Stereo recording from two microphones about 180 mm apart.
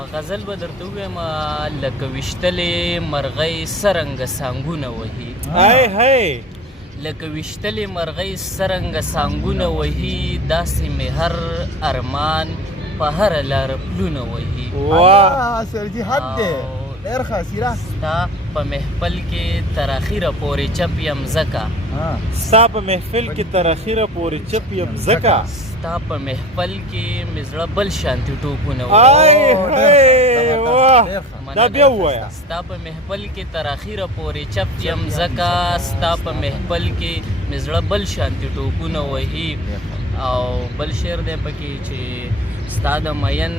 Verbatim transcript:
غزل به درته ووایم لکه ویشتلې مرغۍ څرنګه سانګونه وهي هی هی لکه ویشتلې مرغۍ څرنګه سانګونه وهي داسې مې هر ارمان په هره لاره پلونه وهي واه سرجي حد دی ډېر ښه سیره ستا په محفل کې تر اخره پورې چپ یم ځکه ستا په محفل کې تر اخره پورې چپ یم ځکه ستا په محفل کې مې زړه بل شانتي ټوپونه وایي دا بیا ووایه ستا په محفل کې تر اخره پورې چپ یم ځکه ستا په محفل کې مې زړه بل شانتي ټوپونه وهي او بل شعر دی پکې چې ستا د مین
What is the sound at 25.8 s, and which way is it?
Speech, 5° right (ahead or behind).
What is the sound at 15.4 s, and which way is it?
Speech, 20° left (ahead or behind).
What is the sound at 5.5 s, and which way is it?
Speech, 35° right (ahead or behind).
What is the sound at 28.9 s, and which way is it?
Speech, 35° right (ahead or behind).